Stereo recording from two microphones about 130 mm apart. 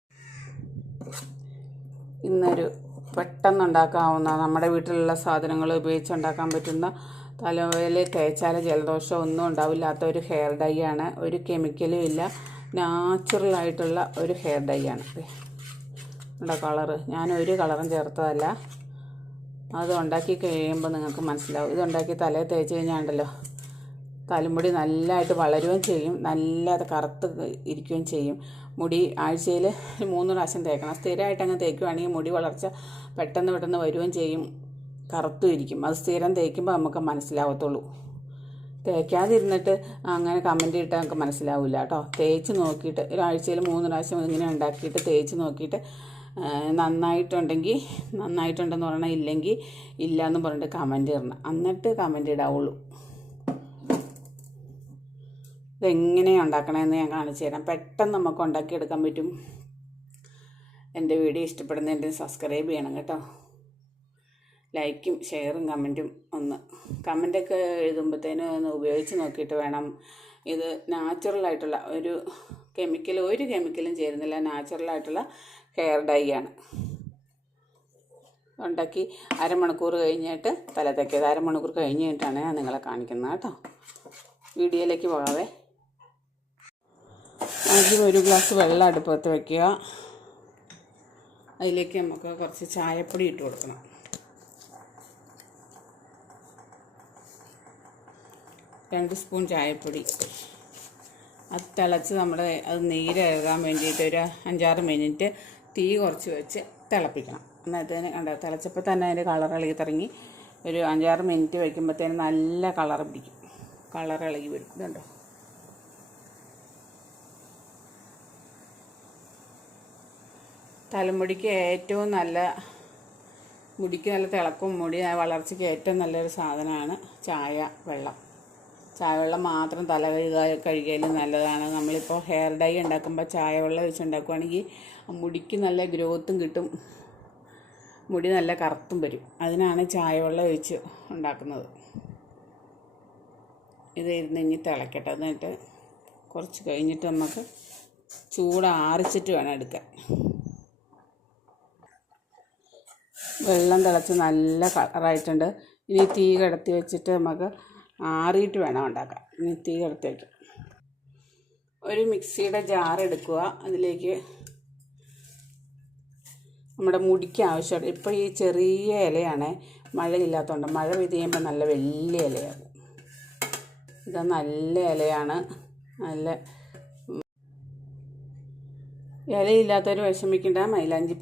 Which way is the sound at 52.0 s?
30° left (ahead or behind).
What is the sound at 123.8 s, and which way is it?
Speech, 25° left (ahead or behind).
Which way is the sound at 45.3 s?
Centre (ahead or behind).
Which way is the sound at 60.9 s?
5° left (ahead or behind).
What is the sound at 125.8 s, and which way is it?
A woman's voice, 55° left (ahead or behind).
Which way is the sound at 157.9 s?
10° left (ahead or behind).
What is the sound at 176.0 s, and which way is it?
Music, centre (ahead or behind).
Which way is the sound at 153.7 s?
50° left (ahead or behind).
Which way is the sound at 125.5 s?
30° left (ahead or behind).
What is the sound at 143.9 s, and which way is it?
Speech, 65° left (ahead or behind).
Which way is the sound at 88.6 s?
45° left (ahead or behind).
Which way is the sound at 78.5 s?
5° left (ahead or behind).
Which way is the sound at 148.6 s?
65° left (ahead or behind).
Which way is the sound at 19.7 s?
10° right (ahead or behind).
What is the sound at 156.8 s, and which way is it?
Speech, 30° left (ahead or behind).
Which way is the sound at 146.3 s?
65° left (ahead or behind).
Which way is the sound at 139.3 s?
65° left (ahead or behind).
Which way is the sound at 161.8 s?
5° left (ahead or behind).